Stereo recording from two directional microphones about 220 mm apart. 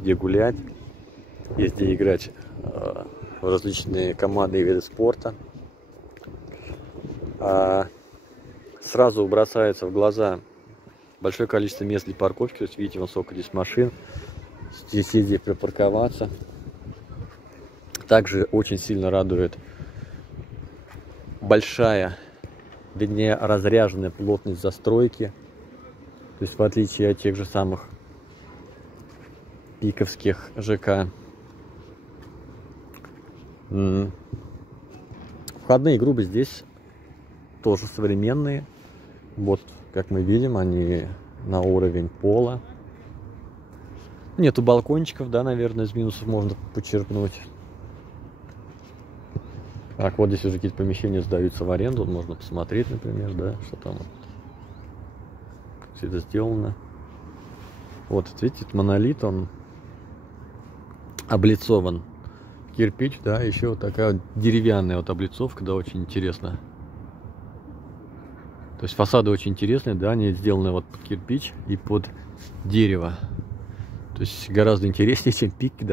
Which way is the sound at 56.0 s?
10° left (ahead or behind).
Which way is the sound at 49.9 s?
10° left (ahead or behind).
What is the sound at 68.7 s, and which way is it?
Speech, 5° left (ahead or behind).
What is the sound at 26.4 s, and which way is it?
Speech, 10° left (ahead or behind).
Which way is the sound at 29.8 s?
10° left (ahead or behind).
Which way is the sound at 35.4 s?
15° left (ahead or behind).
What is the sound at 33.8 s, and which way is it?
Speech, 10° left (ahead or behind).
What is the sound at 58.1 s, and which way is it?
Speech, 5° left (ahead or behind).